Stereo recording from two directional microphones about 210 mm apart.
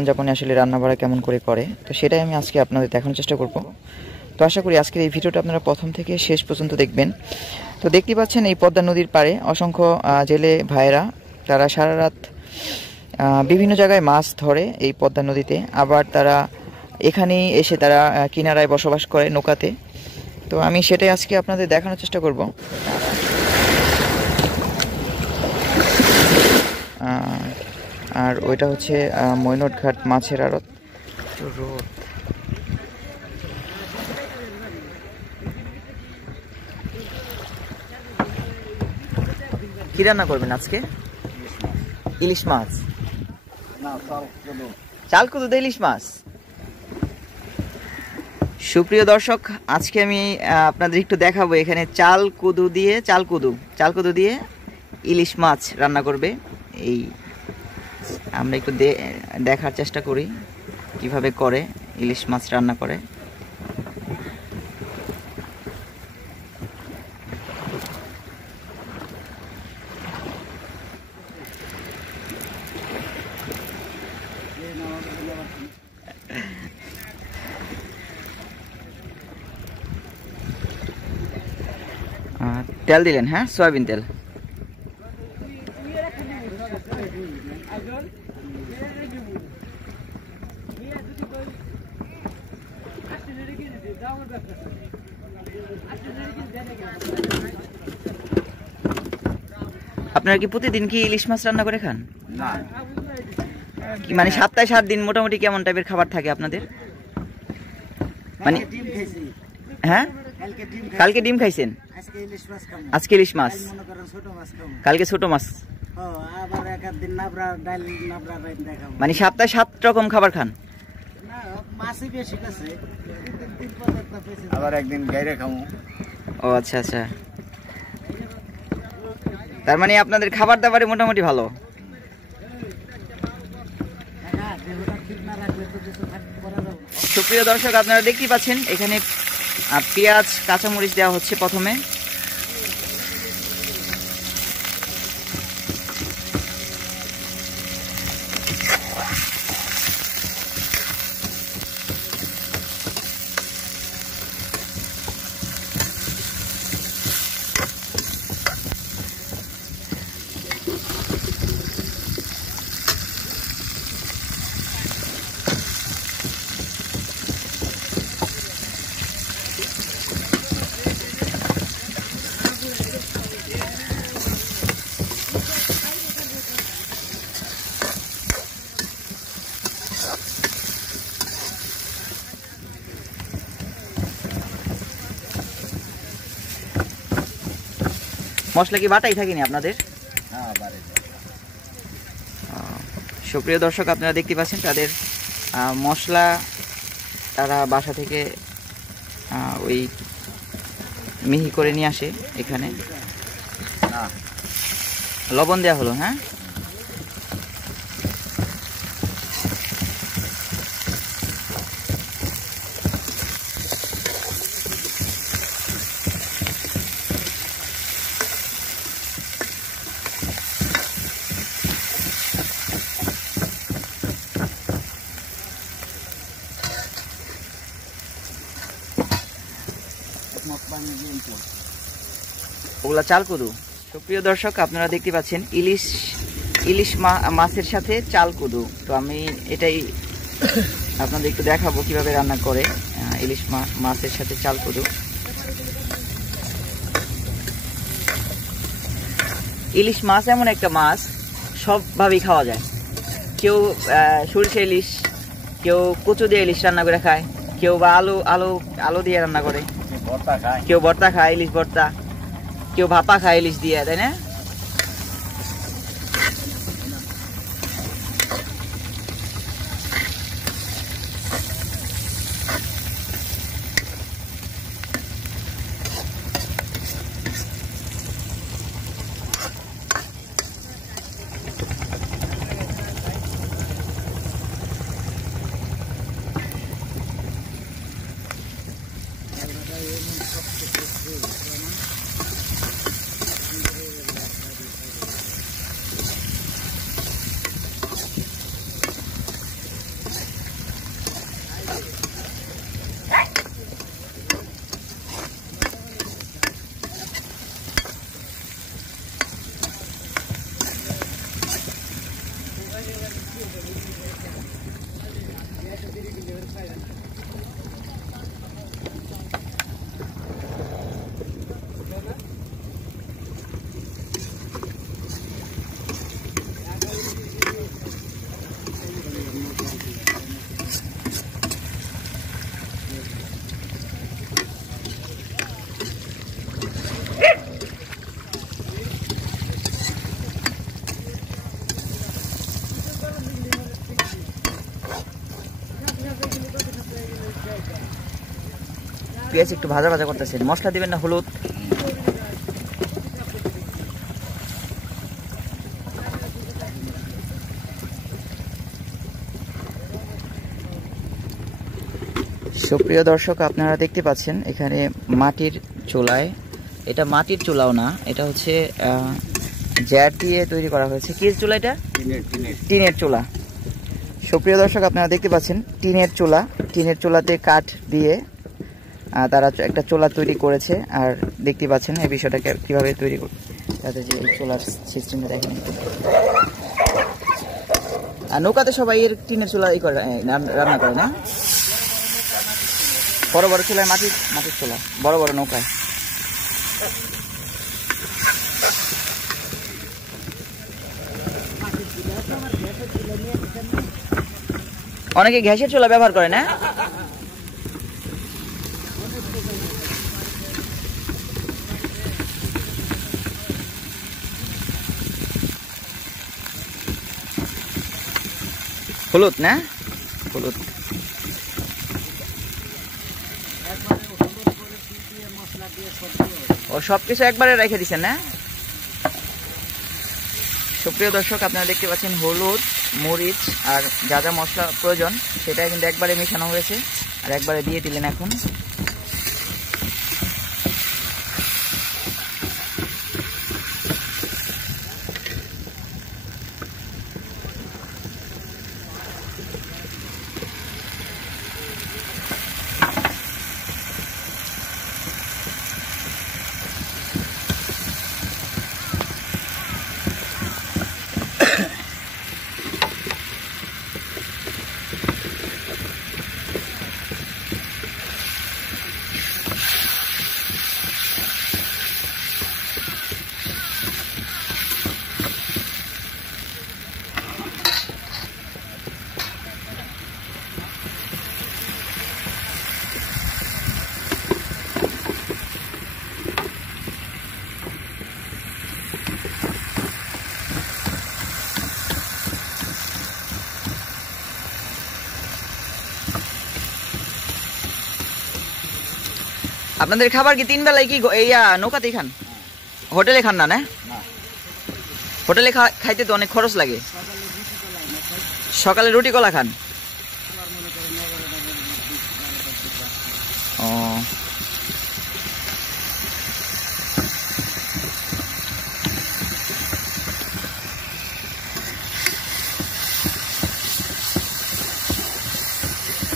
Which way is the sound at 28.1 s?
5° right (ahead or behind).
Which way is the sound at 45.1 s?
5° right (ahead or behind).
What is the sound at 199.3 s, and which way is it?
Speech, 5° left (ahead or behind).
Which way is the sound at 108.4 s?
5° left (ahead or behind).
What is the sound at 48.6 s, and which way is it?
Speech, centre (ahead or behind).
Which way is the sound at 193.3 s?
5° left (ahead or behind).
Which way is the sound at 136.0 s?
Centre (ahead or behind).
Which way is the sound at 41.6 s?
5° right (ahead or behind).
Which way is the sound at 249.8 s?
5° left (ahead or behind).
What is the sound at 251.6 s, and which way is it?
Sizzle, centre (ahead or behind).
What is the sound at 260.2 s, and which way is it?
Speech, 10° right (ahead or behind).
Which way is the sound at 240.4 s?
15° right (ahead or behind).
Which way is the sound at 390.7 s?
40° right (ahead or behind).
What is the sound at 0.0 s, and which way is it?
Speech, 5° right (ahead or behind).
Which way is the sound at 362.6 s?
15° right (ahead or behind).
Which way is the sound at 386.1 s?
50° right (ahead or behind).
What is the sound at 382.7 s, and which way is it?
Frying, 10° right (ahead or behind).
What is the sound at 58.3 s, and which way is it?
Speech, centre (ahead or behind).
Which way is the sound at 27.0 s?
5° right (ahead or behind).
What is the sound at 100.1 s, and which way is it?
Speech, centre (ahead or behind).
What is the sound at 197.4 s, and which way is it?
Speech, 5° left (ahead or behind).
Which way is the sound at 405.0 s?
Centre (ahead or behind).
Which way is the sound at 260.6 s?
5° left (ahead or behind).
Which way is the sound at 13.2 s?
10° right (ahead or behind).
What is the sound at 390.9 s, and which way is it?
Speech, 20° right (ahead or behind).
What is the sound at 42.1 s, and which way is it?
Speech, 15° right (ahead or behind).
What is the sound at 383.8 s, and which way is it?
Speech, 20° right (ahead or behind).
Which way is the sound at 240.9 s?
5° left (ahead or behind).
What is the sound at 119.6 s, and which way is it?
Speech, centre (ahead or behind).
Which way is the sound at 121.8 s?
Centre (ahead or behind).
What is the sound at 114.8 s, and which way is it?
Speech, 5° left (ahead or behind).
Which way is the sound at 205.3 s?
5° left (ahead or behind).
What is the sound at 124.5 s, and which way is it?
Speech, 5° right (ahead or behind).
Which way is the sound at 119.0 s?
5° left (ahead or behind).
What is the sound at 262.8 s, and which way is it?
Sizzle, centre (ahead or behind).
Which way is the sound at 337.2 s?
45° right (ahead or behind).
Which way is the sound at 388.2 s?
20° right (ahead or behind).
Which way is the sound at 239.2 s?
5° left (ahead or behind).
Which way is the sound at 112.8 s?
5° left (ahead or behind).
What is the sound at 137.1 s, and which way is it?
Speech, centre (ahead or behind).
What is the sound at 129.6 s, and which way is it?
Speech, 5° left (ahead or behind).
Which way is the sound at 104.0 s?
5° left (ahead or behind).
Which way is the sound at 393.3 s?
15° right (ahead or behind).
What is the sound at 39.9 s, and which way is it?
Speech, 15° right (ahead or behind).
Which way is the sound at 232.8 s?
10° left (ahead or behind).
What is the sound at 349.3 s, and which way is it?
Speech, 15° right (ahead or behind).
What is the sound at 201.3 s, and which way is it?
Speech, 5° left (ahead or behind).